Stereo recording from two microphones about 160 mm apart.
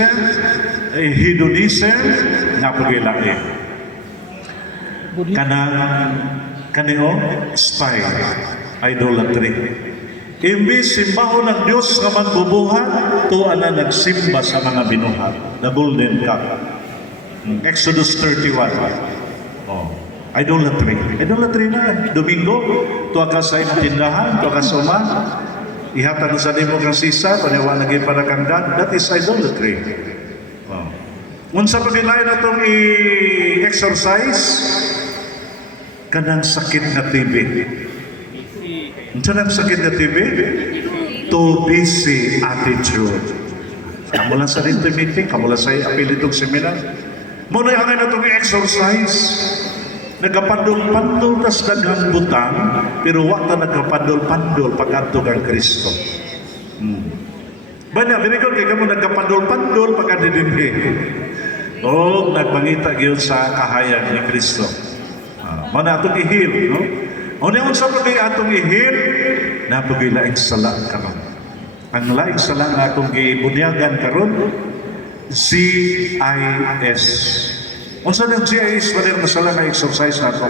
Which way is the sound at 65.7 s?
50° right (ahead or behind).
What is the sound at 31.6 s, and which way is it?
A man's voice, 55° right (ahead or behind).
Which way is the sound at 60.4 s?
50° right (ahead or behind).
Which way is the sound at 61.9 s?
50° right (ahead or behind).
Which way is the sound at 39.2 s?
55° right (ahead or behind).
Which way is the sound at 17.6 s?
45° right (ahead or behind).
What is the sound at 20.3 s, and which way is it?
A man's voice, 45° right (ahead or behind).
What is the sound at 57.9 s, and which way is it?
A man's voice, 55° right (ahead or behind).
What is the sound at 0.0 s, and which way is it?
A man's voice, 45° right (ahead or behind).